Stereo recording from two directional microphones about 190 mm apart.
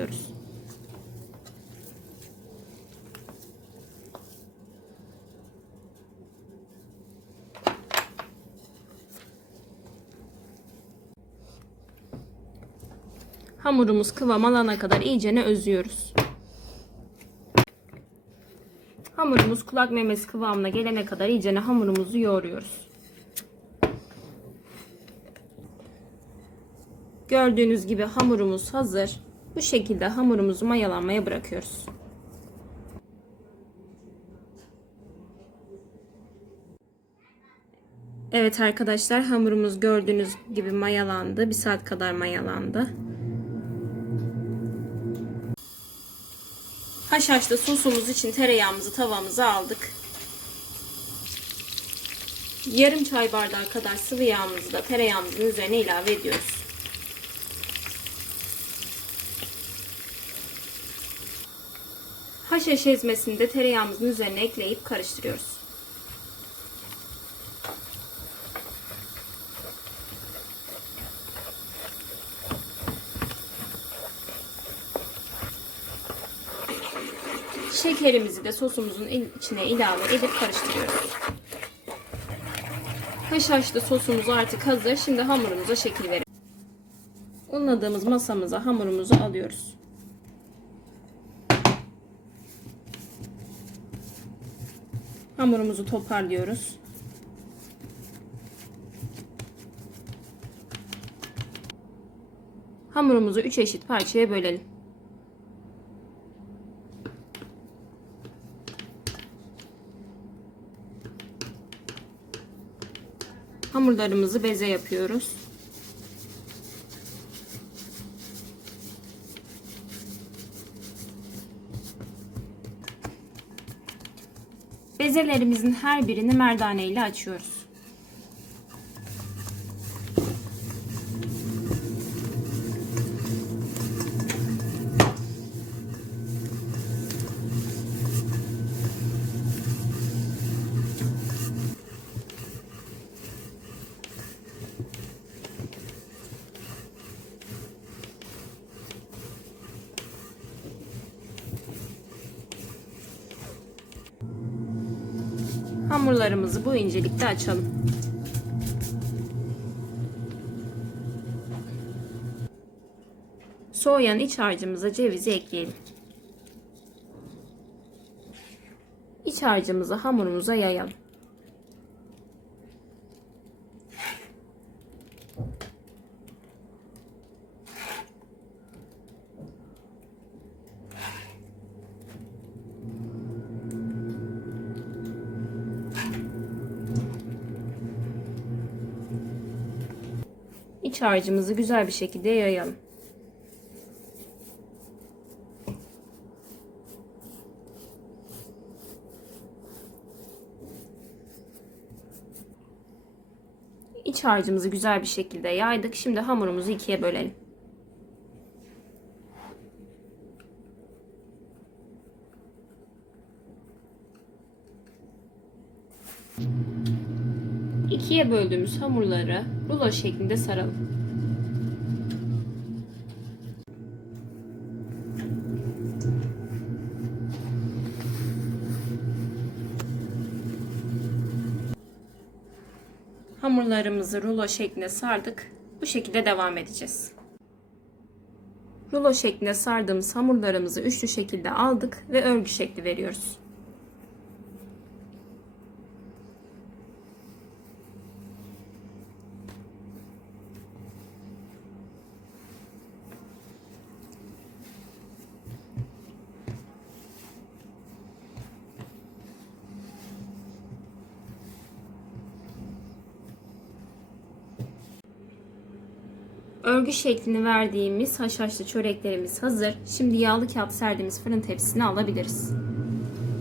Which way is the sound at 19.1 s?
10° left (ahead or behind).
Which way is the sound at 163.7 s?
10° left (ahead or behind).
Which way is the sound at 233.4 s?
Centre (ahead or behind).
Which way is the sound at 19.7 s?
10° left (ahead or behind).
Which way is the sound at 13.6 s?
Centre (ahead or behind).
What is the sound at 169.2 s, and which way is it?
A woman's voice, 15° left (ahead or behind).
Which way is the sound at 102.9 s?
10° left (ahead or behind).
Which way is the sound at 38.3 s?
15° left (ahead or behind).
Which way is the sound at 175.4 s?
5° right (ahead or behind).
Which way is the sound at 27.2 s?
5° left (ahead or behind).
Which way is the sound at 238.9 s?
15° left (ahead or behind).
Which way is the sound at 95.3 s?
5° left (ahead or behind).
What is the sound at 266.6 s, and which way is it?
A woman's voice, 5° left (ahead or behind).